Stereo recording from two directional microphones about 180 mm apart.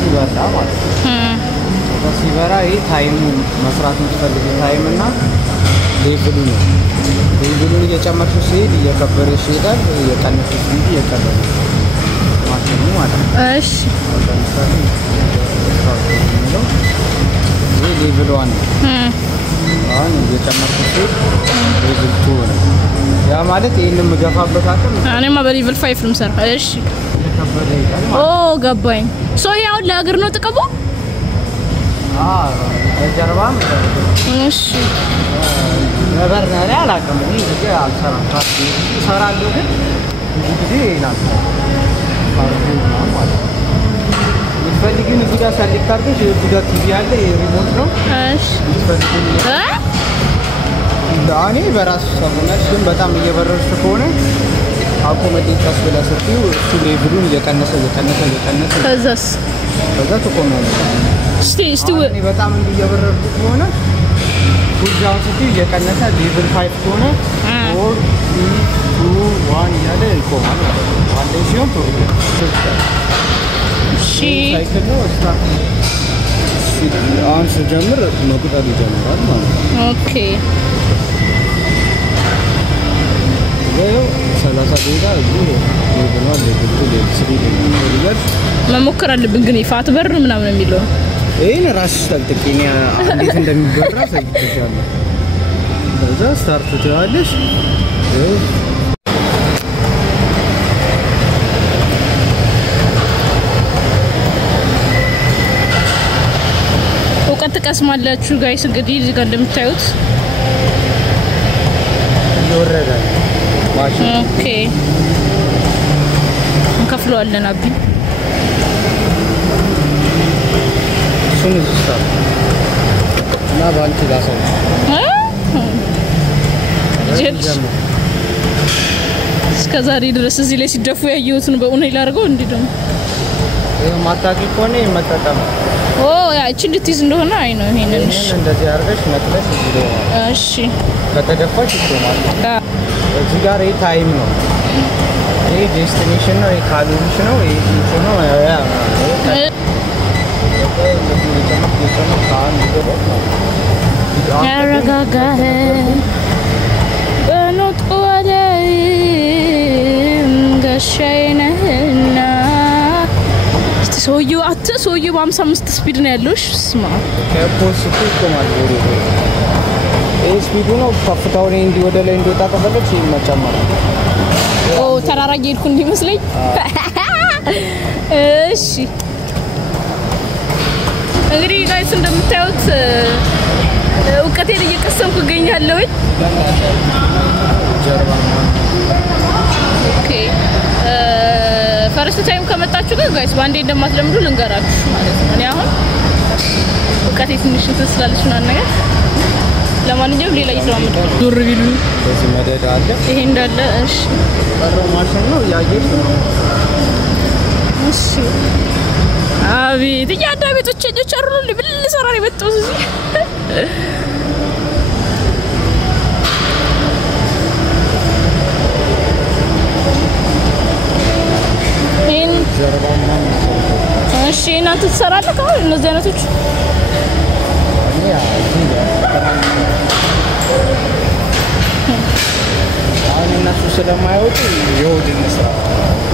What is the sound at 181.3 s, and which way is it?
Speech, 5° right (ahead or behind).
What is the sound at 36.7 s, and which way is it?
Speech, 5° left (ahead or behind).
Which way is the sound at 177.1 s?
5° left (ahead or behind).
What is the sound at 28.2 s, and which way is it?
Speech, 10° right (ahead or behind).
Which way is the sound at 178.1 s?
5° left (ahead or behind).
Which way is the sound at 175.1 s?
20° left (ahead or behind).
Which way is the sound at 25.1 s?
Centre (ahead or behind).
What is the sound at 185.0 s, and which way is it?
Speech, 10° right (ahead or behind).